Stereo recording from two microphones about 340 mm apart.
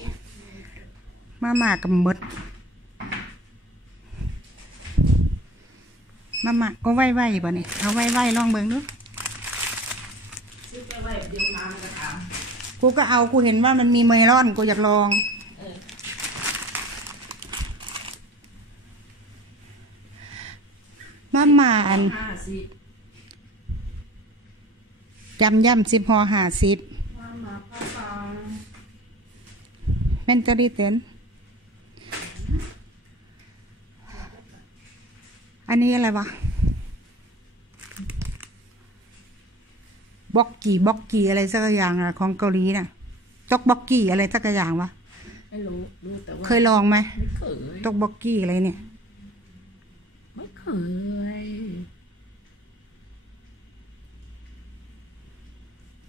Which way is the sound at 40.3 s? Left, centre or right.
Centre.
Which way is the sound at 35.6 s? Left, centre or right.
Centre.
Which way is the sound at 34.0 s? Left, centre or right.
Centre.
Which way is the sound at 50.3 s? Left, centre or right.
Left.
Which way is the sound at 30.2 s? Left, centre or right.
Centre.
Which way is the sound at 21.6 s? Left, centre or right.
Centre.